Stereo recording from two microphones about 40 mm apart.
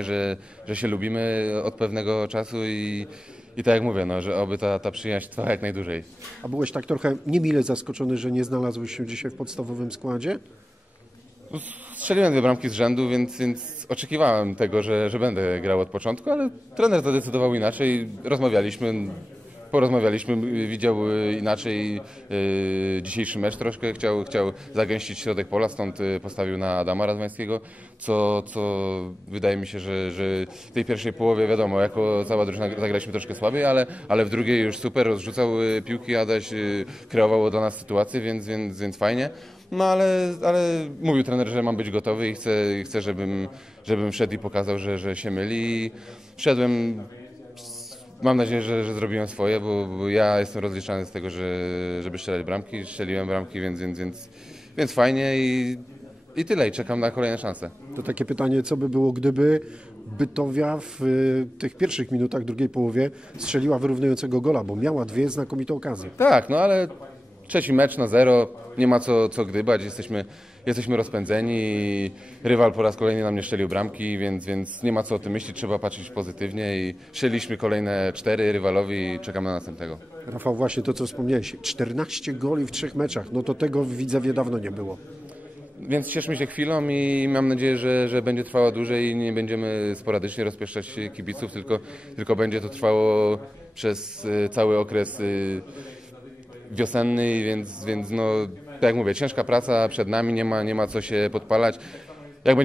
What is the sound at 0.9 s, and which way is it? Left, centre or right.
A man's voice, right.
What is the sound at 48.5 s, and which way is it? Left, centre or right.
Speech, right.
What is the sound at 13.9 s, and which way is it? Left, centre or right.
Speech, right.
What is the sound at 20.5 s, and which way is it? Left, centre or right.
A man's voice, right.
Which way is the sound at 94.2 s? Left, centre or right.
Right.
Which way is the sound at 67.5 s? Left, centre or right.
Right.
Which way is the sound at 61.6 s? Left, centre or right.
Right.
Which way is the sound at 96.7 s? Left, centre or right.
Right.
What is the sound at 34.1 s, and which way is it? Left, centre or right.
A man's voice, right.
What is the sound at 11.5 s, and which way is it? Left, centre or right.
A man's voice, right.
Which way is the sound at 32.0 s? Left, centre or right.
Right.